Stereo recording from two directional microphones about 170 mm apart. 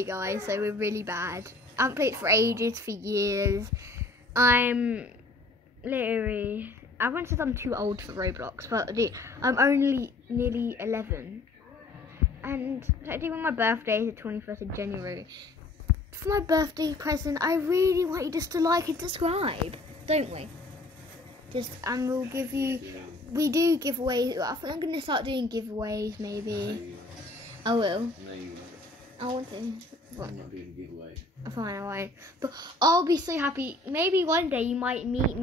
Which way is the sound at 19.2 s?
35° right (ahead or behind).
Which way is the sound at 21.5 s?
20° right (ahead or behind).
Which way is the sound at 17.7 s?
20° right (ahead or behind).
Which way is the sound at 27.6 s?
30° right (ahead or behind).